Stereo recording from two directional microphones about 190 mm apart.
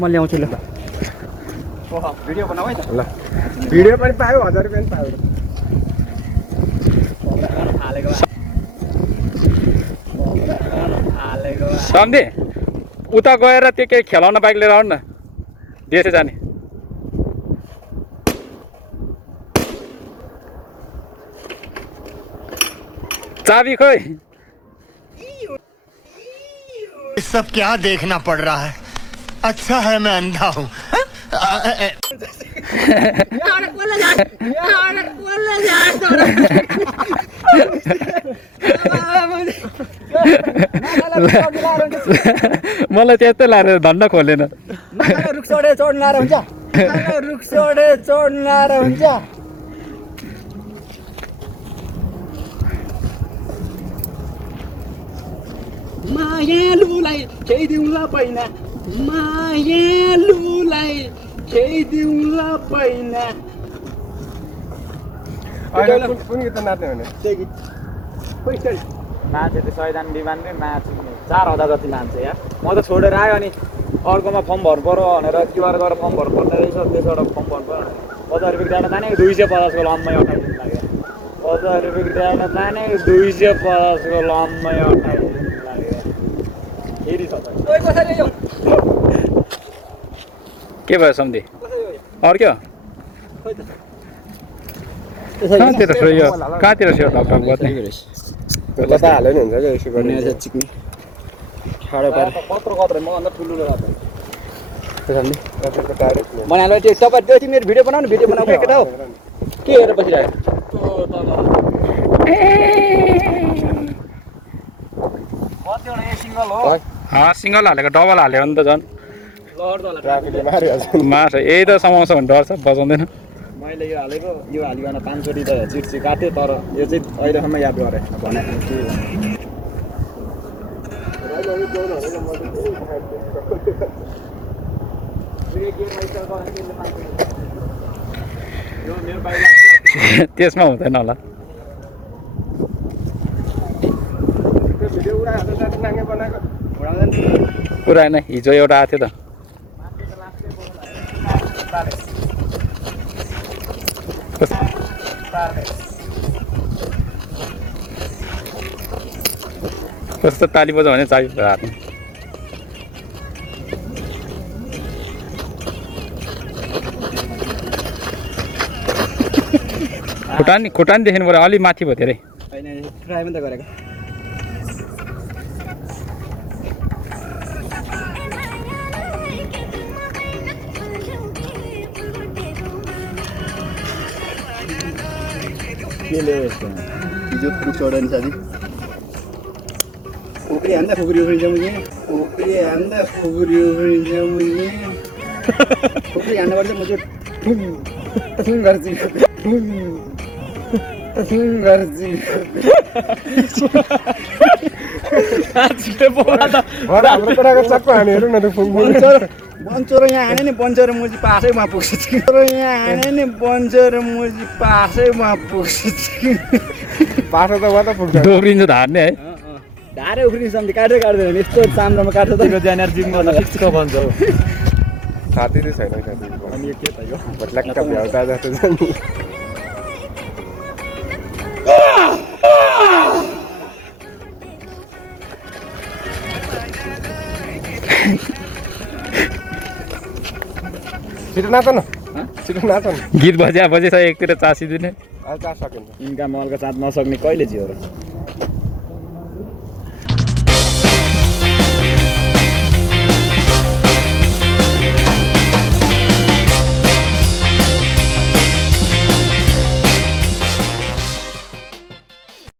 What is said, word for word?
म ल्याउँछु ल भिडियो बनाऊ है त ल भिडियो पनि पायो हजार रुपैयाँ पनि पायो सम्झे उता गएर त्यो केही खेलाउन बाइक लिएर आउनु न देशे जाने चाबी खोइ सब क्या देखना पड़ रहा है अच्छा है मैं अंधा हूँ मलाई त्यस्तै लागेर धन्दा खोलेन रुख चढे चढ्न लाएर हुन्छ रुख चढे चढ्न लाएर हुन्छ मायालुलाई खेदिउँला पैना मायालुलाई खेदिउँला पैना अहिले कुन गीत नाच्ने भने त्यही गीत पैसा नाचे त्यो सैदान विमानले नाच्ने चार हजार जति मान्छे यार म त छोडेर आयो अनि अर्कोमा फर्म भर्नु पर्यो भनेर क्युआर गरेर फर्म भर्नु पर्ने रहेछ त्यसबाट फर्म भर्नु पर्यो पचास रुपियाँ डाँडा जाने दुई सय पचासको लम्बाइ अठाइस दिन लाग्यो पचास रुपियाँ डाँडा जाने दुई सय पचासको लम्बाइ अठाइस दिन लाग्यो फेरि छ के भयो सम्धि अर्क्यो कहाँतिर छ यो कहाँतिर छ ढकढक गर्ने कता हाल्यो नि हुन्छ क्या यसो गर्ने चिक्ने ठाडो पार कत्रो कत्रो म भन्दा ठुलो लाग्छ त्यसैले तपाईँको टायर बनालो त्यो तपाईँ त्यो मेरो भिडियो बनाउनु भिडियो बनाउनु केटा हो के हेरेर बसिरहेको कतिवटा यो सिंगल हो अँ सिंगल हालेको डबल हाल्यो भने त झन् ट्राफिकले मारिहाल्छ मार्छ यही त समाउँछ भने डर छ बचाउँदैन मैले यो हालेको यो हालिकन पाँचचोटि त चिट्सी काटेँ तर यो चाहिँ अहिलेसम्म याद गरेँ भने त्यसमा हुँदैन होला उडाएन हिजो एउटा आएको थियो त कस्तो ताली बजायो भने चाबी हातमा खुट्टानी खुट्टानी देख्नु पर्यो अलि माथि भयो धेरै ट्राई पनि त गरेको के ल्यायो हिजो रुख चढ्यो नि साथी खोक्री हान्दा खोक्री उफ्रिन्छ मुझे खोक्री हान्दा खोक्री उफ्रिन्छ मुझे खोक्री हान्नुपर्छ म चाहिँ ठुङ ठुङ गर्छु ठुङ ठुङ गर्छु हाम्रो कुराको चक्को हानेहरू न त बन्चर बन्चरो यहाँ हाने नि बन्चरो मुजी पासैमा पुग्छ यहाँ हाने नि बन्चरो मुजी पासैमा पुग्छ पासो त वा त पुग्छ डोब्रिन्छ धार्ने है धारे उफ्रिन्छ अन्त काटेर काट्दैन यस्तो चाम्रोमा काट्छ त ज्यानर जिममा त फिक्सको भन्छ हो साथी चाहिँ छैन साथी अनि यो के त यो भट्लाक्का भ्याउटा जस्तो छ नि छिटो नाच न छिटो नाच न गीत बजा बजेछ एकतिर चासिदिने अहिले चास सकिन्छ इन्का मलको चाँद नसक्ने कहिले जियो र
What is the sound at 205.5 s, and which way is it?
A man's voice, centre (ahead or behind).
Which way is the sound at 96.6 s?
65° left (ahead or behind).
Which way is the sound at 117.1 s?
70° left (ahead or behind).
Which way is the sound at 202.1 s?
10° left (ahead or behind).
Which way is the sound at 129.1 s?
10° left (ahead or behind).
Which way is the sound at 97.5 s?
70° left (ahead or behind).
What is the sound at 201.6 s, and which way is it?
Speech, 45° right (ahead or behind).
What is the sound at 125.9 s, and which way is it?
Music, 10° left (ahead or behind).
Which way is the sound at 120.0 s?
20° left (ahead or behind).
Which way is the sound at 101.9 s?
40° left (ahead or behind).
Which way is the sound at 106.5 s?
35° left (ahead or behind).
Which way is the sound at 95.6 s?
65° left (ahead or behind).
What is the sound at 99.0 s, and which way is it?
Speech, 35° left (ahead or behind).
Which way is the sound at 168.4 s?
20° right (ahead or behind).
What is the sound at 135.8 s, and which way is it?
Speech, 50° right (ahead or behind).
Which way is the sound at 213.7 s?
5° left (ahead or behind).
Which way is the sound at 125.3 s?
5° left (ahead or behind).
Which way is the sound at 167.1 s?
25° right (ahead or behind).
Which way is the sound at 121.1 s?
75° left (ahead or behind).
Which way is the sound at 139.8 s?
60° left (ahead or behind).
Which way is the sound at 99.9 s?
55° left (ahead or behind).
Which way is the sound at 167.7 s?
25° right (ahead or behind).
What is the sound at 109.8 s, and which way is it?
Speech, 30° left (ahead or behind).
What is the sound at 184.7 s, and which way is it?
Music, centre (ahead or behind).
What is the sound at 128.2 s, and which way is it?
Music, 5° left (ahead or behind).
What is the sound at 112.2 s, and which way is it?
Sheep, 60° left (ahead or behind).